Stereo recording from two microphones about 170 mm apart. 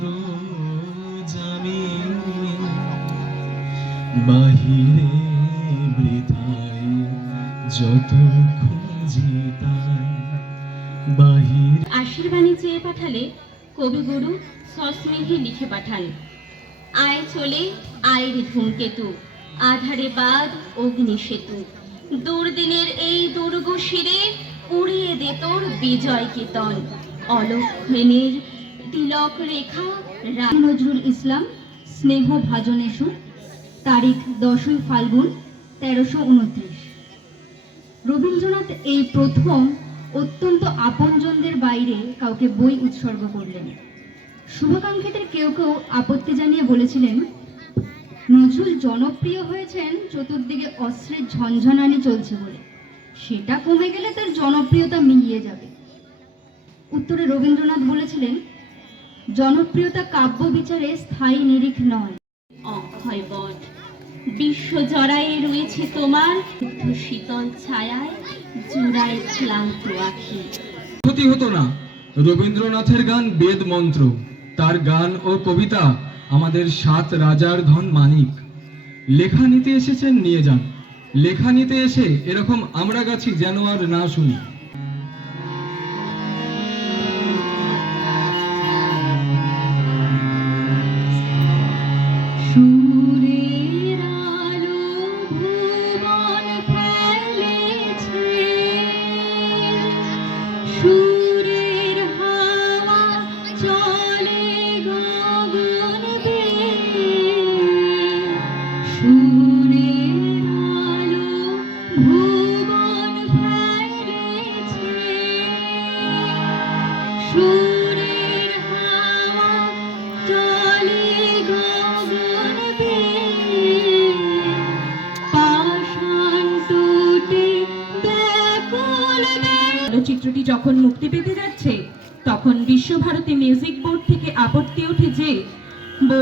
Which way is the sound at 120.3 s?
40° right (ahead or behind).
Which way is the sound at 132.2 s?
35° right (ahead or behind).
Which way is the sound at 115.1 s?
40° right (ahead or behind).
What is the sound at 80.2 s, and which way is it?
A man's voice, 35° right (ahead or behind).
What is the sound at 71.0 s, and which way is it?
A man's voice, 35° right (ahead or behind).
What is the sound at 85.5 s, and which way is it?
Music, 40° right (ahead or behind).